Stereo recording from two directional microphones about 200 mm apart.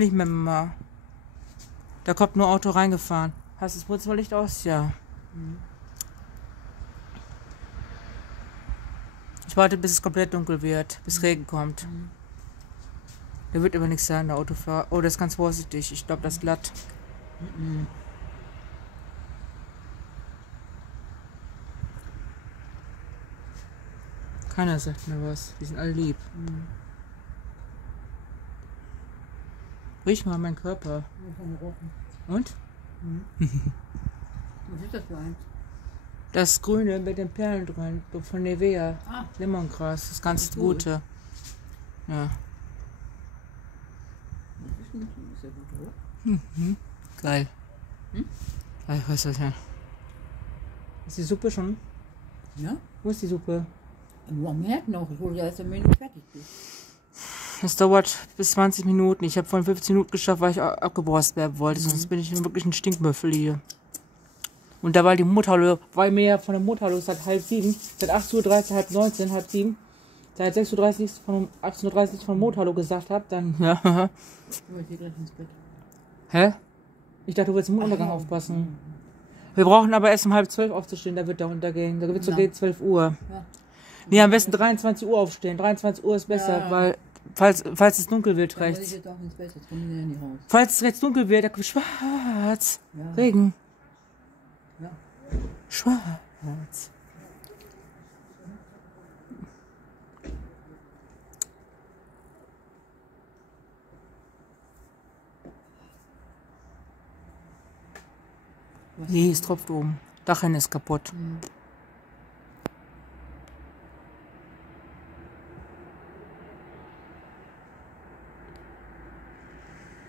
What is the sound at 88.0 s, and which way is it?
Speech, 30° left (ahead or behind).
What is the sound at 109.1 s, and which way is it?
Speech, 20° left (ahead or behind).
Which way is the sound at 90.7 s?
30° left (ahead or behind).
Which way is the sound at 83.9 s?
5° left (ahead or behind).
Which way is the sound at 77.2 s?
25° right (ahead or behind).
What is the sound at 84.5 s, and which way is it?
Speech, 25° right (ahead or behind).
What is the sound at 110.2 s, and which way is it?
Speech, 10° left (ahead or behind).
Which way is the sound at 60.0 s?
5° left (ahead or behind).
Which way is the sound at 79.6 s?
10° right (ahead or behind).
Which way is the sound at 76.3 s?
5° right (ahead or behind).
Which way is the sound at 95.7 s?
5° left (ahead or behind).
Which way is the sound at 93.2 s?
20° right (ahead or behind).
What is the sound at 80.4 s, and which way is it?
Speech, 25° right (ahead or behind).